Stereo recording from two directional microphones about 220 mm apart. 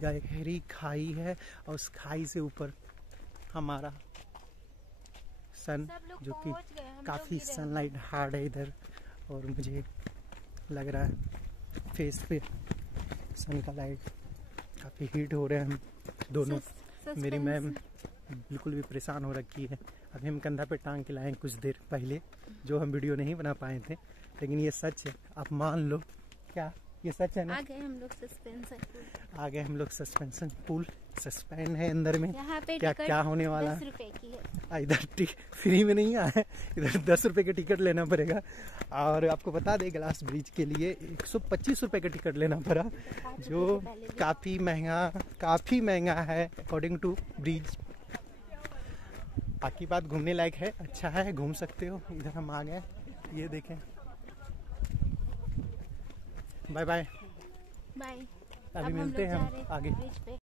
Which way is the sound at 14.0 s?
45° left (ahead or behind).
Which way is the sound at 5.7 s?
5° right (ahead or behind).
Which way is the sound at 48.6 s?
50° left (ahead or behind).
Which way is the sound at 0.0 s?
10° right (ahead or behind).